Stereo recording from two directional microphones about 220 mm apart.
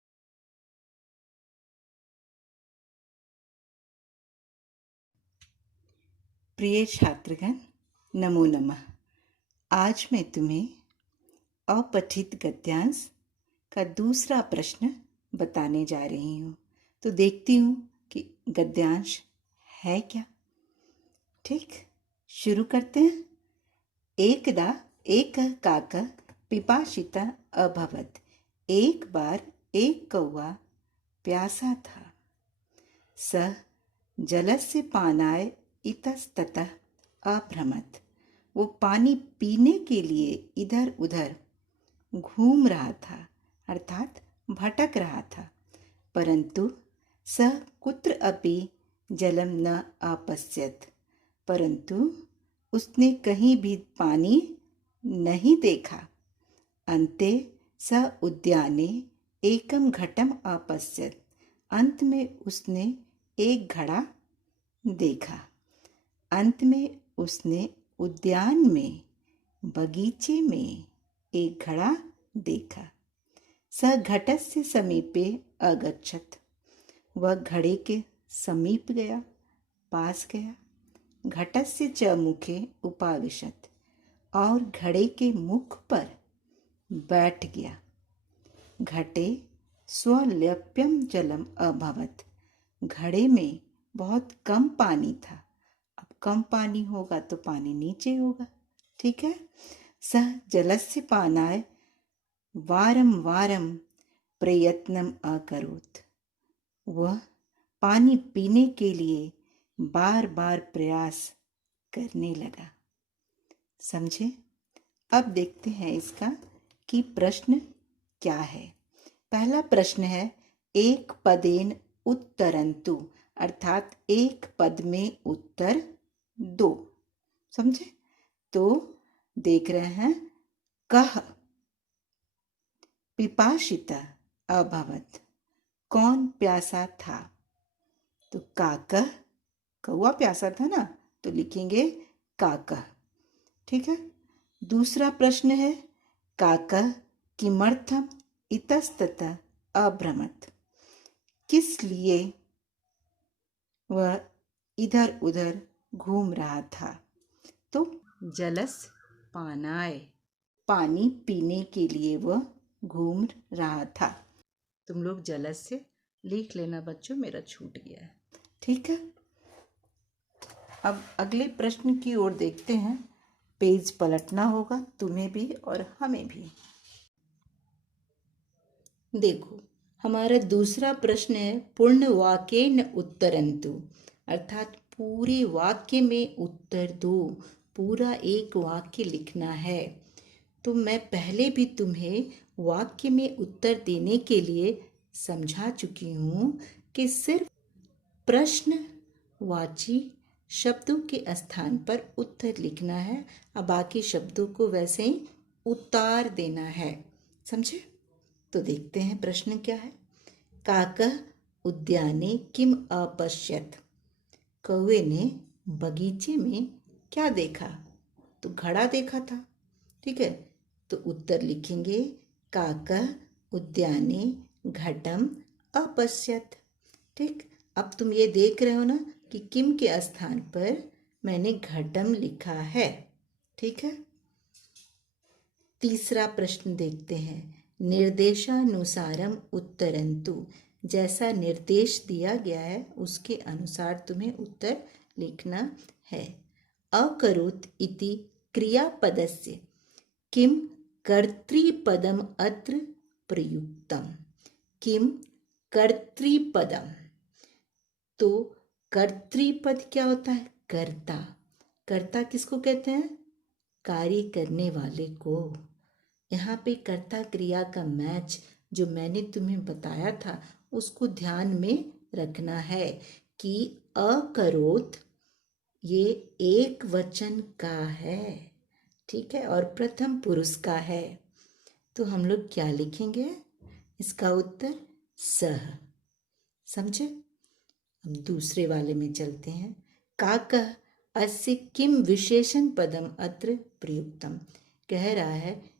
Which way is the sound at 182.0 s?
40° right (ahead or behind).